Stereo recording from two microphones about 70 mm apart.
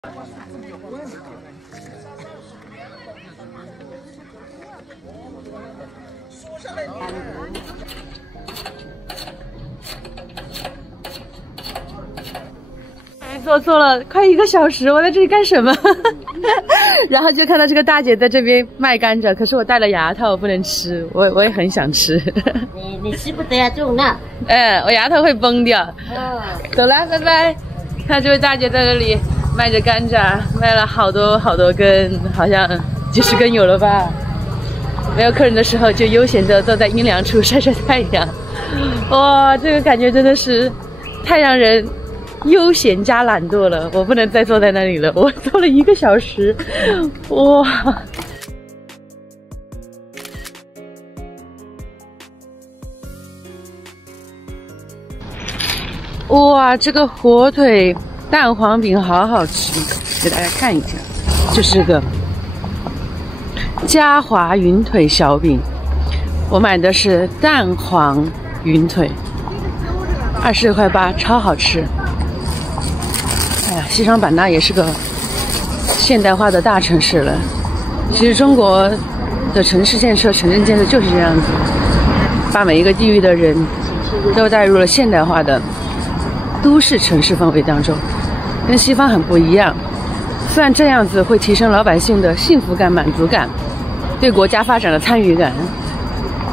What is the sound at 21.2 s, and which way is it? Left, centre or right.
Speech, right.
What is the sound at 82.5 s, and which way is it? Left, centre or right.
Speech, centre.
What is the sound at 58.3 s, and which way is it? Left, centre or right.
A woman's voice, centre.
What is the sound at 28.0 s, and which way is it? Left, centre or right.
Speech, centre.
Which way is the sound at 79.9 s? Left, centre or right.
Left.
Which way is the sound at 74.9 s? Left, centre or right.
Left.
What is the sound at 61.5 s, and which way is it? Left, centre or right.
A woman's voice, centre.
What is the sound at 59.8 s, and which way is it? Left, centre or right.
Speech, left.